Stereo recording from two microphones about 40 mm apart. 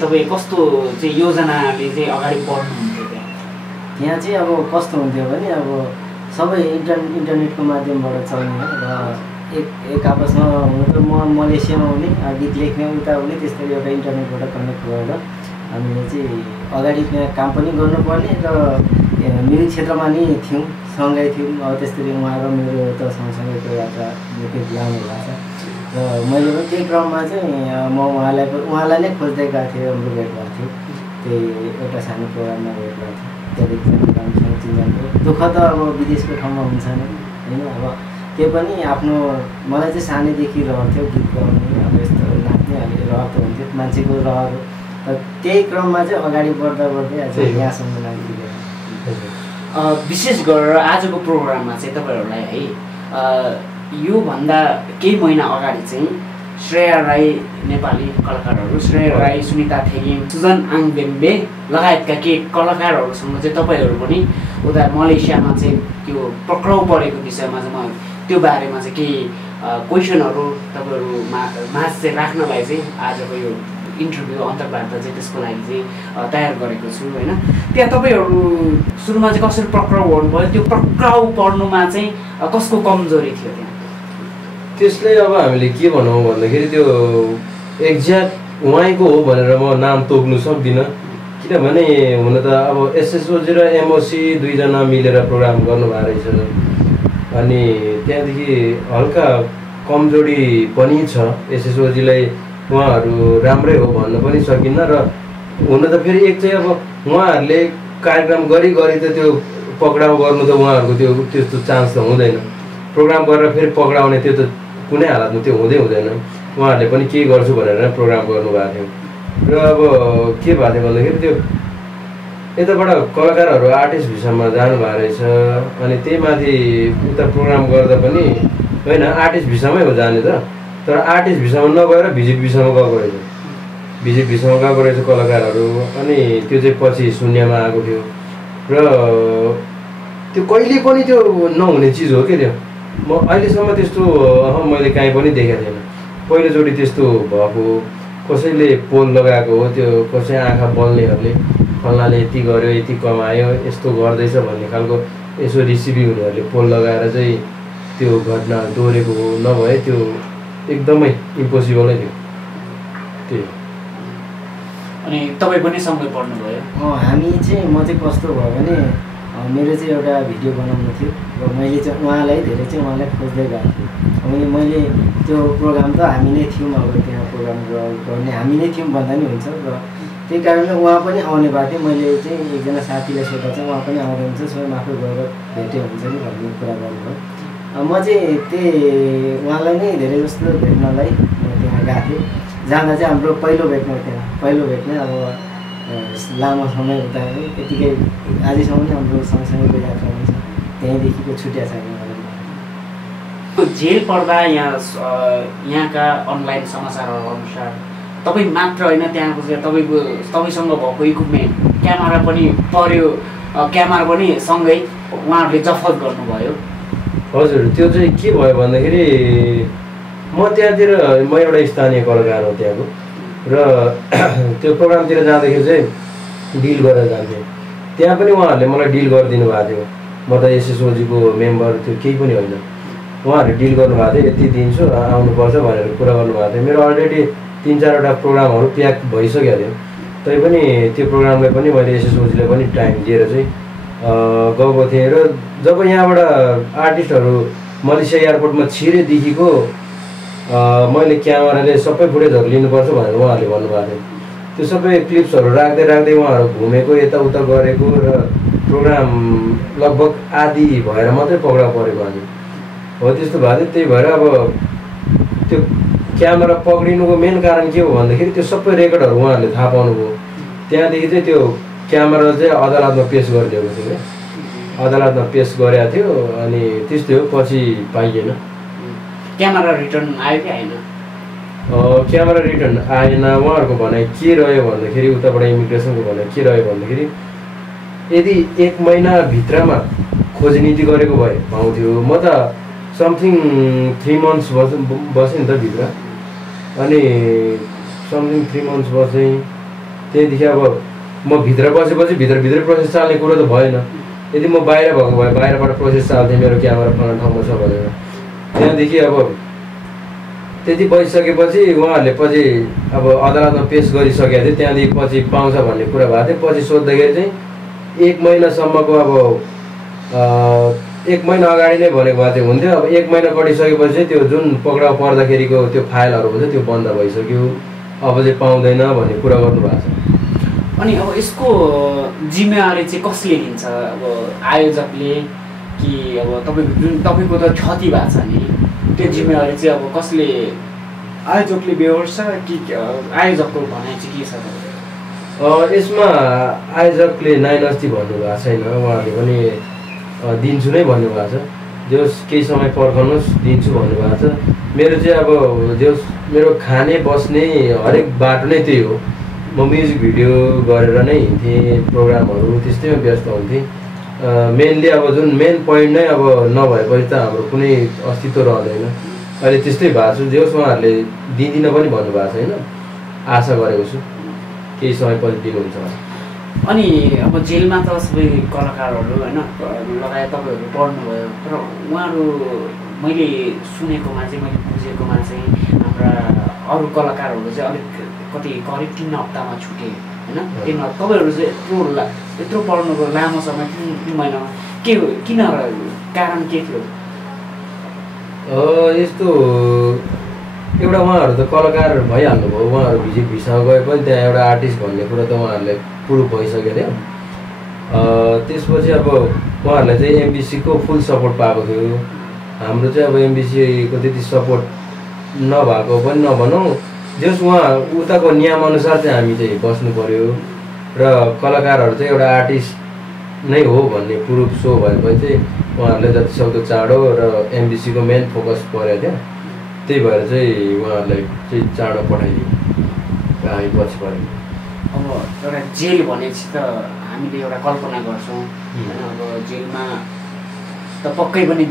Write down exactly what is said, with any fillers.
तपाईँ कस्तो चाहिँ योजनाले चाहिँ अगाडि बढ्नुहुन्थ्यो त्यहाँ? त्यहाँ चाहिँ अब कस्तो हुन्थ्यो भने अब सबै इन्टर इन्टरनेटको माध्यमबाट चल्ने र एक एक आपसमा हुन त म मलेसियामा हुने गीत लेख्ने उता हुने त्यस्तरी एउटा इन्टरनेटबाट कनेक्ट भएर हामीले चाहिँ अगाडि त्यहाँ काम पनि गर्नुपर्ने र म्युजिक क्षेत्रमा नै थियौँ, सँगै थियौँ। अब त्यस्तरी उहाँ र मेरो त सँगसँगैको यात्रा निकै लामो भएको छ र मैले पनि त्यही क्रममा चाहिँ म उहाँलाई उहाँलाई नै खोज्दै गएको थिएँ। हाम्रो भेट भएको थियो त्यही एउटा सानो प्रोग्राममा भेट भएको थियो। त्यहाँदेखि राम्रोसँग चिन्जान भयो। दुःख त अब विदेशको ठाउँमा हुन्छ नि होइन। अब त्यो पनि आफ्नो मलाई चाहिँ सानैदेखि रहर थियो गीत गाउने, अब यस्तो नाच्ने अब रहर त हुन्थ्यो, मान्छेको रहर हो। तर त्यही क्रममा चाहिँ अगाडि बढ्दा बढ्दै आज यहाँसम्म लागिदिएको। विशेष गरेर आजको प्रोग्राममा चाहिँ तपाईँहरूलाई है योभन्दा केही महिना अगाडि चाहिँ श्रेया राई नेपाली कलाकारहरू, श्रेया राई, सुनिता थेगिम, सुजन आङबेम्बे लगायतका केही कलाकारहरूसँग चाहिँ तपाईँहरू पनि उता मलेसियामा चाहिँ त्यो पक्राउ परेको विषयमा चाहिँ म त्यो बारेमा चाहिँ केही क्वेसनहरू तपाईँहरू मा माझ चाहिँ राख्नलाई चाहिँ आजको यो इन्टरभ्यू अन्तर्वार्ता चाहिँ त्यसको लागि चाहिँ तयार गरेको छु होइन। त्यहाँ तपाईँहरू सुरुमा चाहिँ कसरी पक्राउ गर्नुभयो, त्यो पक्राउ पर्नुमा चाहिँ कसको कमजोरी थियो त्यहाँ? त्यसले अब हामीले के भनौँ भन्दाखेरि त्यो एक्ज्याक्ट उहाँको हो भनेर म नाम तोक्नु सक्दिनँ, किनभने हुन त अब एसएसओजी र एमओसी दुईजना मिलेर प्रोग्राम गर्नुभएको रहेछ। अनि त्यहाँदेखि हल्का कमजोरी पनि छ एसएसओजीलाई, उहाँहरू राम्रै हो भन्न पनि सकिन्न। र हुन त फेरि एक चाहिँ अब उहाँहरूले कार्यक्रम गरी गरी त त्यो पक्राउ गर्नु त उहाँहरूको त्यो त्यस्तो चान्स त हुँदैन। प्रोग्राम गरेर फेरि पक्राउने त्यो त कुनै हालतमा त्यो हुँदै हुँदैन। उहाँहरूले पनि के गर्छु भनेर प्रोग्राम गर्नुभएको थियो। र अब के भएको थियो भन्दाखेरि त्यो यताबाट कलाकारहरू आर्टिस्ट भिसामा जानुभएको रहेछ। अनि त्यही माथि उता प्रोग्राम गर्दा पनि होइन आर्टिस्ट भिसामै हो जाने त, तर आर्टिस्ट भिसामा नगएर भिजिट भिसामा गएको रहेछ। भिजिट भिसामा गएको रहेछ कलाकारहरू। अनि त्यो चाहिँ पछि शून्यमा आएको थियो। र त्यो कहिले पनि त्यो नहुने चिज हो क्या त्यो। म अहिलेसम्म त्यस्तो अह मैले काहीँ पनि देखेको थिएन। पहिलोचोटि त्यस्तो भएको, कसैले पोल लगाएको हो, त्यो कसै आँखा बल्नेहरूले फल्नाले यति गर्यो यति कमायो यस्तो गर्दैछ भन्ने खालको यसो रिसिभी हुनेहरूले पोल लगाएर चाहिँ त्यो घटना दोहोरेको हो। नभए त्यो एकदमै इम्पोसिबलै थियो त्यही। अनि तपाईँ पनि सँगै पढ्नुभयो? अँ हामी चाहिँ म चाहिँ कस्तो भयो भने मेरो चाहिँ एउटा भिडियो बनाउनु थियो र मैले चाहिँ उहाँलाई धेरै चाहिँ उहाँलाई खोज्दै गएको थिएँ। अनि मैले त्यो प्रोग्राम त हामी नै थियौँ, अब त्यहाँ प्रोग्राम गर्ने हामी नै थियौँ भन्दा नि हुन्छ। र त्यही कारणले उहाँ पनि आउने भएको थियो। मैले चाहिँ एकजना साथीलाई सोध्दा चाहिँ उहाँ पनि आउँदै हुन्छ, स्वयं आफै गएर भेटे हुन्छ नि भन्ने कुरा गर्नुभयो। म चाहिँ त्यही उहाँलाई नै धेरै जस्तो भेट्नलाई म त्यहाँ गएको थिएँ। जाँदा चाहिँ हाम्रो पहिलो भेट्न त्यहाँ पहिलो भेट्ने अब लामो समय उता यतिकै आजसम्म नै हाम्रो सँगसँगैको यात्रा हुन्छ, त्यहीँदेखिको छुट्या छैन। जेल पर्दा यहाँ यहाँका अनलाइन समाचारहरू अनुसार तपाईँ मात्र होइन त्यहाँको चाहिँ तपाईँको तपाईँसँग भएको इक्विपमेन्ट क्यामेरा पनि पर्यो, क्यामेरा पनि सँगै उहाँहरूले जफत गर्नुभयो। हजुर त्यो चाहिँ के भयो भन्दाखेरि म त्यहाँतिर म एउटा स्थानीय कलाकार हो त्यहाँको। र त्यो प्रोग्रामतिर जाँदाखेरि चाहिँ डिल गरेर जान्थेँ। त्यहाँ पनि उहाँहरूले मलाई डिल गरिदिनु भएको थियो। म त एसएसओजीको मेम्बर थियो केही पनि होइन, उहाँहरूले डिल गर्नुभएको थियो, यति दिन्छु आउनुपर्छ भनेर कुरा गर्नुभएको थियो। मेरो अलरेडी तिन चारवटा प्रोग्रामहरू प्याक भइसकेको थियो, तैपनि त्यो प्रोग्रामलाई पनि मैले एसएसओजीले पनि टाइम दिएर चाहिँ गएको थिएँ। र जब यहाँबाट आर्टिस्टहरू मलेसिया एयरपोर्टमा छिरेदेखिको मैले क्यामेराले सबै फुटेजहरू लिनुपर्छ भनेर उहाँहरूले भन्नुभएको थियो। त्यो सबै क्लिप्सहरू राख्दै राख्दै उहाँहरू घुमेको यताउता गरेको र प्रोग्राम लगभग आधी भएर मात्रै पक्रा परेको आज हो, त्यस्तो भएको थियो। त्यही भएर अब त्यो क्यामेरा पक्रिनुको मेन कारण के हो भन्दाखेरि त्यो सबै रेकर्डहरू उहाँहरूले थाहा पाउनुभयो। त्यहाँदेखि चाहिँ त्यो क्यामेरा चाहिँ अदालतमा पेस गरिदिएको थियो क्या, अदालतमा पेस गरेको थियो। अनि त्यस्तै हो, पछि पाइएन। क्यामेरा रिटर्न आयो कि आएन? क्यामेरा रिटर्न आएन। उहाँहरूको भनाइ के रह्यो भन्दाखेरि, उताबाट इमिग्रेसनको भनाइ के रह्यो भन्दाखेरि यदि एक महिनाभित्रमा खोज नीति गरेको भए पाउँथ्यो। म त समथिङ थ्री मन्थ्स बस बसेँ नि त भित्र, अनि समथिङ थ्री मन्थ्स बसेँ। त्यहाँदेखि अब म भित्र बसेपछि भित्रभित्रै प्रोसेस चाल्ने कुरो त भएन। यदि म बाहिर भएको भए बाहिरबाट प्रोसेस चाल्थेँ, मेरो क्यामेरा फलाना ठाउँमा छ भनेर। त्यहाँदेखि अब त्यति बसिसकेपछि उहाँहरूले पछि अब अदालतमा पेस गरिसकेको थियो। त्यहाँदेखि पछि पाउँछ भन्ने कुरा भएको थियो। पछि सोद्धाखेरि चाहिँ एक महिनासम्मको अब एक महिना अगाडि नै भनेको भए चाहिँ हुन्थ्यो। अब एक महिना कटिसकेपछि चाहिँ त्यो जुन पक्राउ पर्दाखेरिको त्यो फाइलहरू हुन्छ त्यो बन्द भइसक्यो, अब चाहिँ पाउँदैन भन्ने कुरा गर्नुभएको छ। अनि अब यसको जिम्मेवारी चाहिँ कसले लिन्छ? अब आयोजकले कि अब तपाईँको जुन तपाईँको त क्षति भएको छ नि, त्यो जिम्मेवारी चाहिँ अब कसले, आयोजकले बेहोर्छ कि आयोजकको भनाइ चाहिँ के छ? यसमा आयोजकले नाइनस्ती भन्नुभएको छैन, उहाँहरूले पनि दिन्छु नै भन्नुभएको छ। जोस् केही समय पर्खनुहोस् दिन्छु भन्नुभएको छ। मेरो चाहिँ अब जोस् मेरो खाने बस्ने हरेक बाटो नै त्यही हो। म म्युजिक भिडियो गरेर नै हिँड्थेँ, प्रोग्रामहरू त्यस्तैमा व्यस्त हुन्थेँ। मेनली अब जुन मेन पोइन्ट नै अब नभएपछि त हाम्रो कुनै अस्तित्व रहँदैन। अहिले त्यस्तै भएको छु। जोस् उहाँहरूले दिँदिन पनि भन्नुभएको छैन, आशा गरेको छु केही समयपछि दिनुहुन्छ। अनि अब जेलमा त सबै कलाकारहरू होइन लगायत तपाईँहरू पढ्नुभयो, तर उहाँहरू मैले सुनेकोमा चाहिँ मैले बुझेकोमा चाहिँ हाम्रा अरू कलाकारहरू चाहिँ अलिक कति करिब तिन हप्तामा छुटे होइन। तिन तपाईँहरू चाहिँ यत्रो यत्रो पढ्नुको लामो समय तिन तिन महिनामा के किन कारण के थियो? यस्तो एउटा उहाँहरू त कलाकार भइहाल्नुभयो, उहाँहरू भिजिट भिसा गए पनि त्यहाँ एउटा आर्टिस्ट भन्ने कुरा त उहाँहरूले प्रुभ भइसकेको थियो। त्यसपछि अब उहाँहरूलाई चाहिँ एमबिसीको फुल सपोर्ट पाएको थियो। हाम्रो चाहिँ अब एमबिसीको त्यति सपोर्ट नभएको पनि नभनौँ, जस उहाँ उताको नियमअनुसार चाहिँ हामी चाहिँ बस्नु पऱ्यो र कलाकारहरू चाहिँ एउटा आर्टिस्ट नै हो भन्ने प्रुफ सो भएपछि चाहिँ उहाँहरूले जतिसक्दो चाँडो र एमबिसीको मेन फोकस परेको थियो। त्यही भएर चाहिँ उहाँहरूलाई चाहिँ चाँडो पठाइदियो, हामी पछि पऱ्यो। अब एउटा जेल भनेपछि त हामीले एउटा कल्पना गर्छौँ होइन, अब जेलमा त पक्कै पनि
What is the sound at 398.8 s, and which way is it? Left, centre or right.
A man's voice, centre.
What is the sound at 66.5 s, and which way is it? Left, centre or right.
Speech, right.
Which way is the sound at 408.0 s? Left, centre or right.
Centre.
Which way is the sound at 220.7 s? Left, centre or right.
Centre.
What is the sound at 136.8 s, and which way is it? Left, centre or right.
Speech, centre.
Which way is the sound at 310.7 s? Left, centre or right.
Centre.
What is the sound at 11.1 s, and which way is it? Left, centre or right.
Speech, centre.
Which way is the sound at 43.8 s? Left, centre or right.
Centre.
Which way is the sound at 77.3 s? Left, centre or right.
Right.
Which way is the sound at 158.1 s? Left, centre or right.
Right.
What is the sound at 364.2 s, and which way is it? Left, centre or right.
A man's voice, centre.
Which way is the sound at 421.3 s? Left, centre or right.
Centre.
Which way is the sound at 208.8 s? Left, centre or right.
Centre.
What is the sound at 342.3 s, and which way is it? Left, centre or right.
Speech, centre.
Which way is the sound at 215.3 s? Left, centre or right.
Right.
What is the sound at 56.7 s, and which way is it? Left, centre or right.
A man's voice, right.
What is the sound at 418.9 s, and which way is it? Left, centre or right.
Speech, centre.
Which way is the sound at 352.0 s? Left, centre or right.
Centre.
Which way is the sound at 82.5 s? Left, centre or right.
Right.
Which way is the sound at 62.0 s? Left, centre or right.
Centre.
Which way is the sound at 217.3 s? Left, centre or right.
Centre.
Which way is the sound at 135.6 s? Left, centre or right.
Right.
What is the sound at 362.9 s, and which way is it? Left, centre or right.
A man's voice, centre.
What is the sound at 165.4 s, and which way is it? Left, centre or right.
Speech, centre.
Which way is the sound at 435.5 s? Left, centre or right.
Right.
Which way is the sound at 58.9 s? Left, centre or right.
Right.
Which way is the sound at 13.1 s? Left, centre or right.
Centre.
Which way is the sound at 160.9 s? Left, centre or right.
Centre.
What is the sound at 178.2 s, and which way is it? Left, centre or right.
Speech, centre.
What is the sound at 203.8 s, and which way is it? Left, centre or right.
A man's voice, right.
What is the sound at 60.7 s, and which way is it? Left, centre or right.
A man's voice, right.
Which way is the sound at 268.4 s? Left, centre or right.
Centre.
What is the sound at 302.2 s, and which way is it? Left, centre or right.
Speech, centre.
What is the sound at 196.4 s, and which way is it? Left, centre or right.
A man's voice, centre.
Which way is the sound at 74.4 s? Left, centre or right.
Centre.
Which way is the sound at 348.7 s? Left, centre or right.
Centre.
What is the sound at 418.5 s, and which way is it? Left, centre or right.
A man's voice, centre.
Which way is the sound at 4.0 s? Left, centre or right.
Centre.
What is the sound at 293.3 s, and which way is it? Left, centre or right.
A man's voice, centre.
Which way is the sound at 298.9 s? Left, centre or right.
Centre.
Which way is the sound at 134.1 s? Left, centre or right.
Centre.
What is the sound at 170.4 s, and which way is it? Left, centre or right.
Speech, centre.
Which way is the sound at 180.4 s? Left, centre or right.
Centre.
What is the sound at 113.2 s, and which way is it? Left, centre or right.
A man's voice, centre.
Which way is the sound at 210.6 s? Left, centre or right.
Centre.